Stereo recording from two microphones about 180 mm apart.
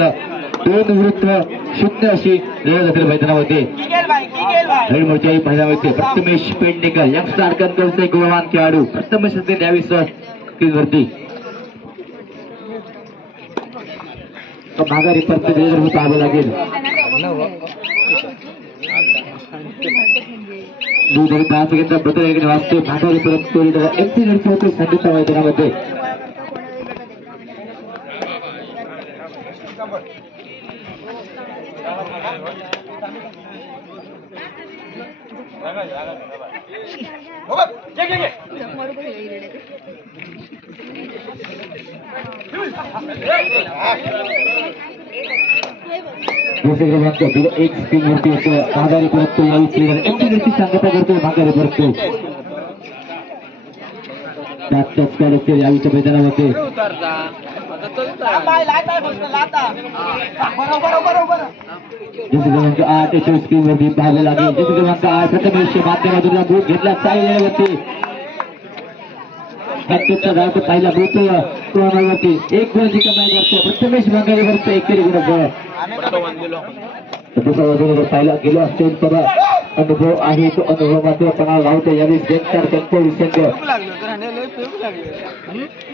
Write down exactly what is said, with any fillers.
दोन विरुद्ध शून्य अशी लढत झालेल्या मैदानामध्ये मोर्चाही मैदानामध्ये प्रथमेश पेडणेकर यंगस्टर अडकणकरचे गुणवान खेळाडू प्रथमेश यावेळेस वरती माघारी परत पाहावं लागेल. दहा सेकंद प्रत्येक वाजते माघारी परत एमपी लढती होते संधीच्या मैदानामध्ये. एक स्क्रीन वरती माघारी परततो यावेळी सांगता करतो माघारी परततो त्याच काळाचे यावेळीच्या मैदानामध्ये आठ एकोणीस स्क्रीन वरती पाहावे लागेल. जसे क्रमांक आठ प्रथमेश माध्यमातून बूट घेतला चालल्यावरती पहिला बूट वरती एक गुणाची कमाई करतो प्रथमेश माघारी वरती एकरी गुण पाहिला गेलो असेल तर अनुभव आहे तो अनुभव मात्र पणा लावतो यावेळी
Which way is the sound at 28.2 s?
90° right.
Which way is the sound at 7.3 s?
80° right.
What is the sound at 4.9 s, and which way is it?
A man's voice, 90° right.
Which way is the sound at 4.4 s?
15° left (ahead or behind).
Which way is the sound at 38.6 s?
70° right (ahead or behind).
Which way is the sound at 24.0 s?
45° right (ahead or behind).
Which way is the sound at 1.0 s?
90° right.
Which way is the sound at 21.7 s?
80° right.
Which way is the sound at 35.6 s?
30° right (ahead or behind).